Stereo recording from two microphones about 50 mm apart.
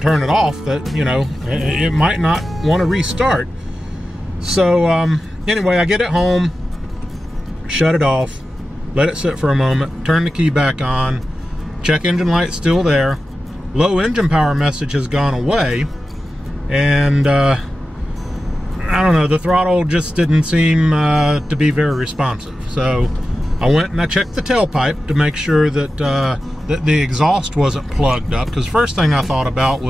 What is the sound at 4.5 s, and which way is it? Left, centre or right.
Speech, centre.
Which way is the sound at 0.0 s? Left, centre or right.
Centre.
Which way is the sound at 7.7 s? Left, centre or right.
Centre.